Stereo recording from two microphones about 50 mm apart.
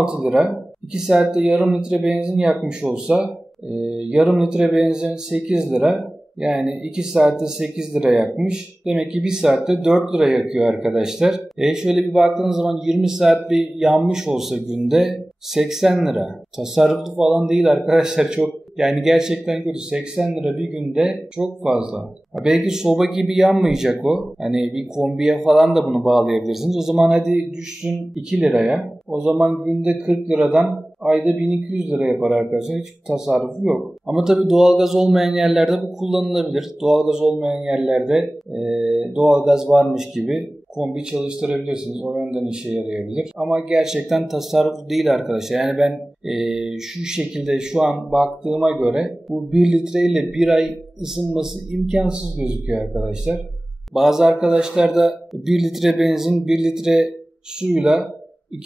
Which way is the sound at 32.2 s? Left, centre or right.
Centre.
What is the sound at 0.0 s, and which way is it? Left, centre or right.
Speech, centre.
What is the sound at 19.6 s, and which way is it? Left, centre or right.
Speech, centre.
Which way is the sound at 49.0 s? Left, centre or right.
Centre.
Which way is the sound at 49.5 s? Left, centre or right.
Centre.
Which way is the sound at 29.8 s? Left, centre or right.
Centre.